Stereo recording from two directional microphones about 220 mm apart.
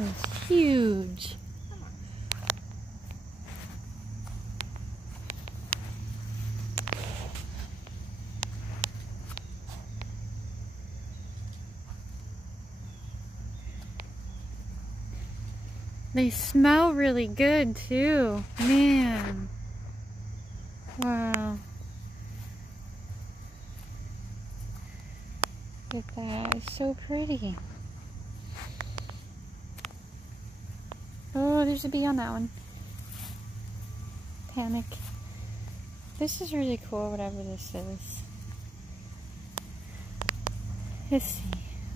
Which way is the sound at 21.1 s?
10° right (ahead or behind).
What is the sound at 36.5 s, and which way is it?
Speech, 5° right (ahead or behind).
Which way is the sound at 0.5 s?
25° right (ahead or behind).